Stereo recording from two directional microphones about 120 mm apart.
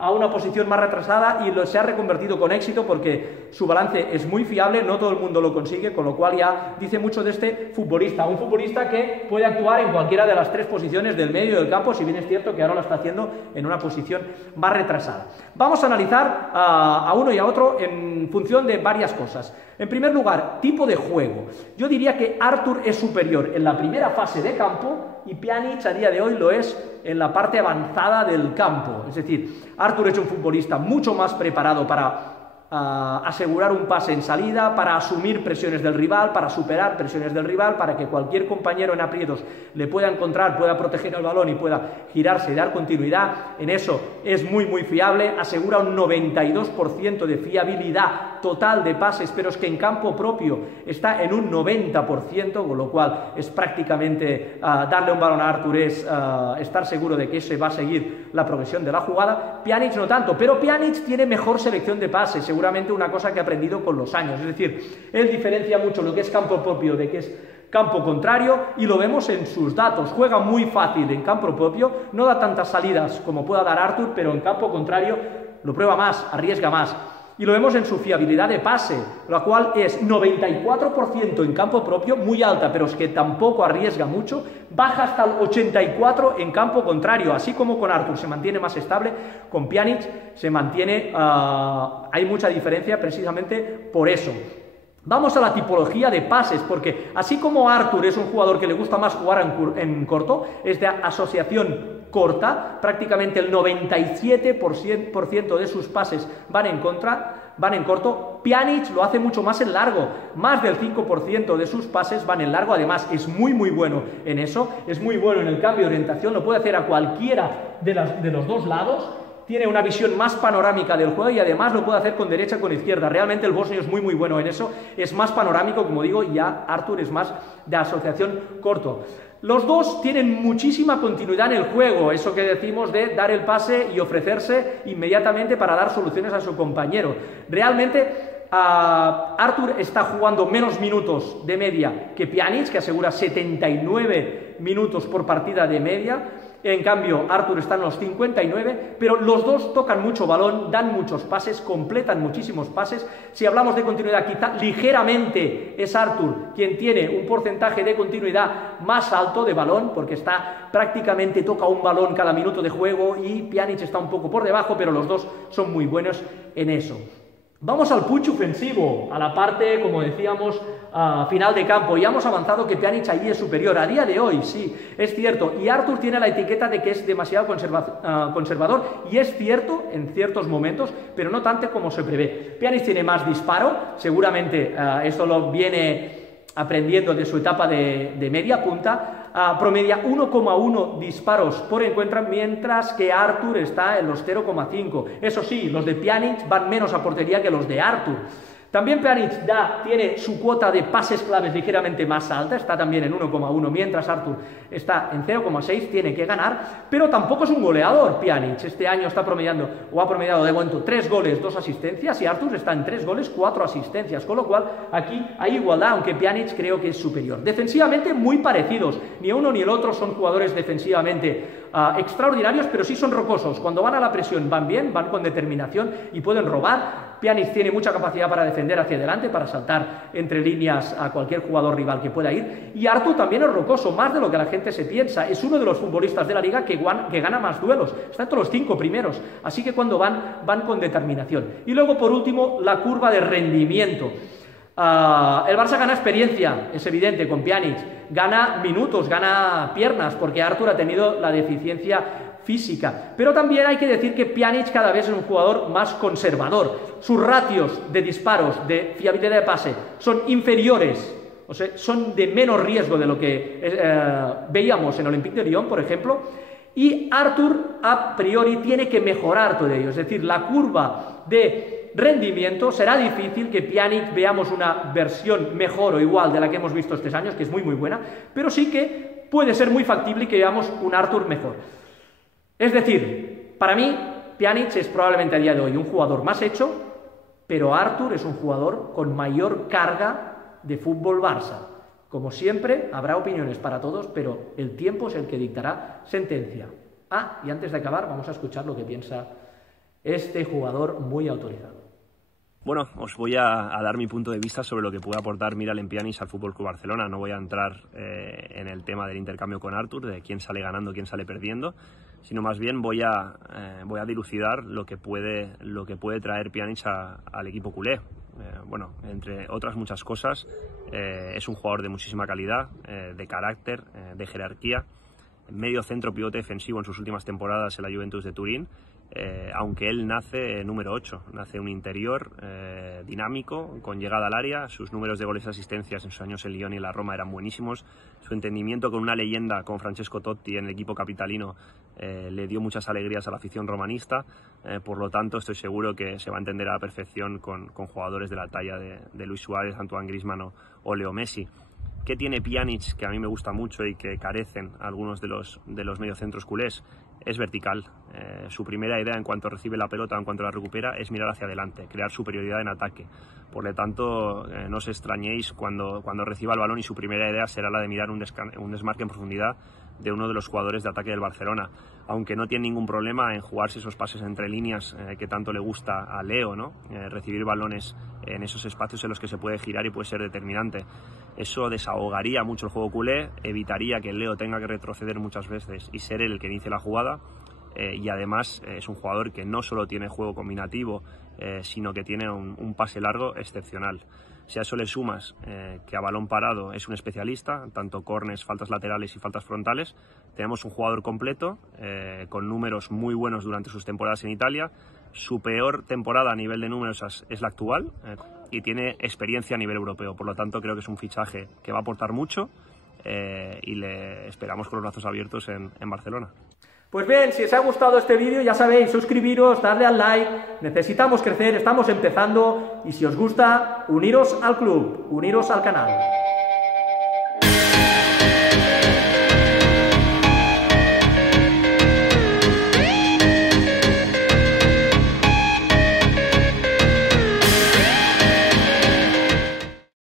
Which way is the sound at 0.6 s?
25° left (ahead or behind).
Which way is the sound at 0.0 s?
10° left (ahead or behind).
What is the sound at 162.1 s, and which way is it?
A man's voice, 20° left (ahead or behind).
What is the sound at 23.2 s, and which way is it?
A man's voice, 20° left (ahead or behind).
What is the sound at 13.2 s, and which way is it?
A man's voice, 30° left (ahead or behind).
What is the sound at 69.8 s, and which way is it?
A man's voice, 25° left (ahead or behind).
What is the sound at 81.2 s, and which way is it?
A man's voice, 40° left (ahead or behind).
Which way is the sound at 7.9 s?
15° left (ahead or behind).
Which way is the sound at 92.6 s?
20° left (ahead or behind).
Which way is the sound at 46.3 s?
20° left (ahead or behind).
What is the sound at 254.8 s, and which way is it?
A woman's voice, 15° left (ahead or behind).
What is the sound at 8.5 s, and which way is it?
A man's voice, centre (ahead or behind).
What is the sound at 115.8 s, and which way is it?
A man's voice, 20° left (ahead or behind).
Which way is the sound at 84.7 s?
10° left (ahead or behind).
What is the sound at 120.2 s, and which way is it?
A man's voice, 20° left (ahead or behind).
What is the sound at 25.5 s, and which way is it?
A man's voice, 10° left (ahead or behind).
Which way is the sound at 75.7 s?
20° left (ahead or behind).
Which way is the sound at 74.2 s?
10° left (ahead or behind).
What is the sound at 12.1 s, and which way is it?
Speech, 15° left (ahead or behind).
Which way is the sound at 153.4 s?
20° left (ahead or behind).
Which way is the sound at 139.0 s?
20° left (ahead or behind).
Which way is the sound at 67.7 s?
5° left (ahead or behind).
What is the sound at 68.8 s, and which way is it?
A man's voice, 30° left (ahead or behind).